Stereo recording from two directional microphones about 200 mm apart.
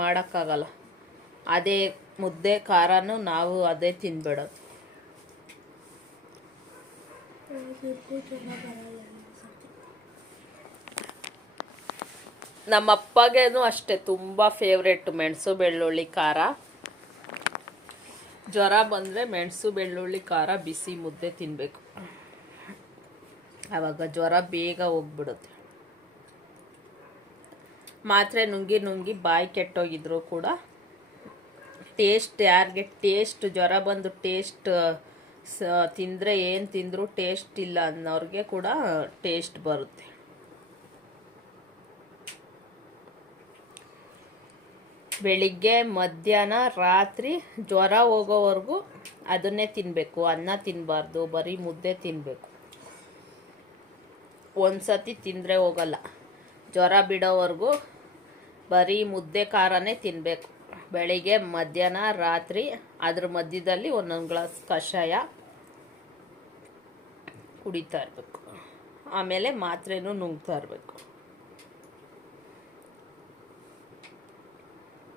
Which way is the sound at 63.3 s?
45° right (ahead or behind).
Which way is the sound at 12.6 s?
5° right (ahead or behind).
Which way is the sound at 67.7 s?
10° right (ahead or behind).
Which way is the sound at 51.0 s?
10° right (ahead or behind).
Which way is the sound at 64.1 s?
10° right (ahead or behind).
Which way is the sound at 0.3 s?
10° right (ahead or behind).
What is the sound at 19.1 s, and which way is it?
Speech, 5° right (ahead or behind).